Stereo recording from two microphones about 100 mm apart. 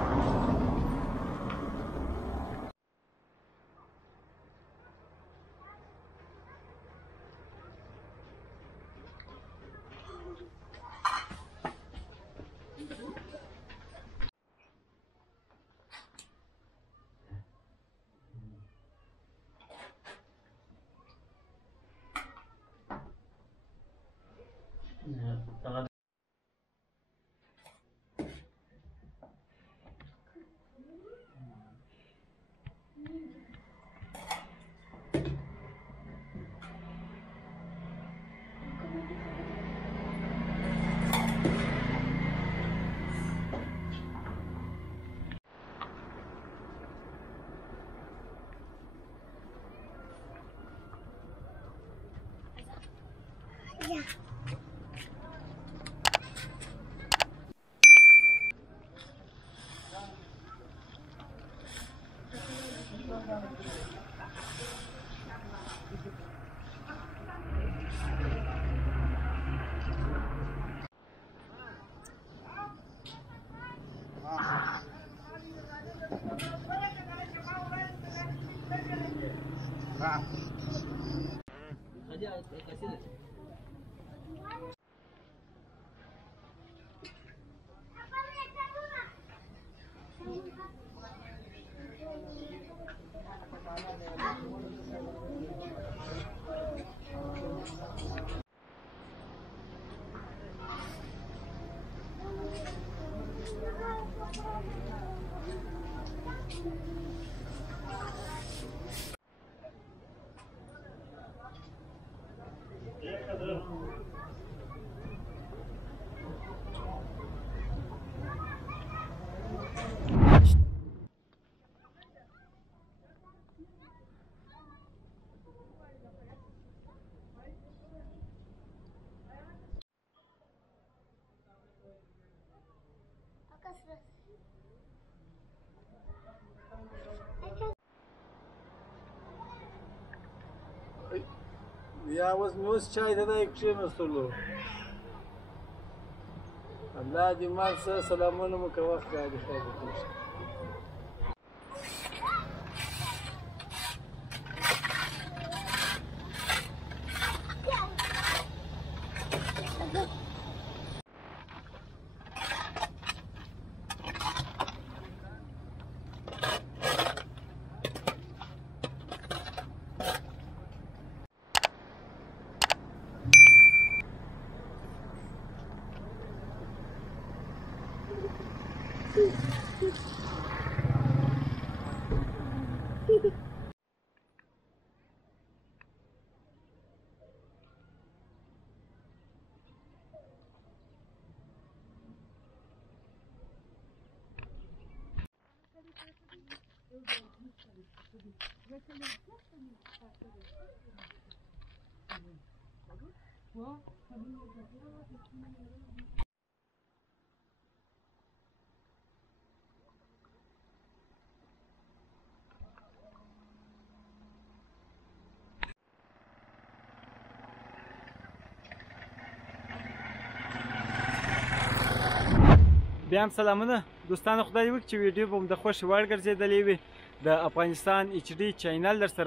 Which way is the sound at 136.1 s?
Centre (ahead or behind).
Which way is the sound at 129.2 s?
30° right (ahead or behind).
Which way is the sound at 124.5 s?
35° left (ahead or behind).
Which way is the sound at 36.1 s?
Centre (ahead or behind).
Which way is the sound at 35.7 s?
Centre (ahead or behind).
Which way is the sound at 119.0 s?
Centre (ahead or behind).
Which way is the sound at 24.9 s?
Centre (ahead or behind).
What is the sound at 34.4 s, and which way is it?
Dishes, 5° left (ahead or behind).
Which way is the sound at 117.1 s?
30° left (ahead or behind).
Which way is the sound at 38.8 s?
5° left (ahead or behind).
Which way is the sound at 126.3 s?
30° left (ahead or behind).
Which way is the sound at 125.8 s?
30° right (ahead or behind).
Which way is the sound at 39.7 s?
Centre (ahead or behind).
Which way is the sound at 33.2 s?
Centre (ahead or behind).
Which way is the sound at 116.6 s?
30° left (ahead or behind).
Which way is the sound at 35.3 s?
Centre (ahead or behind).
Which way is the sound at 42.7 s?
Centre (ahead or behind).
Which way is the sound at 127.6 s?
Centre (ahead or behind).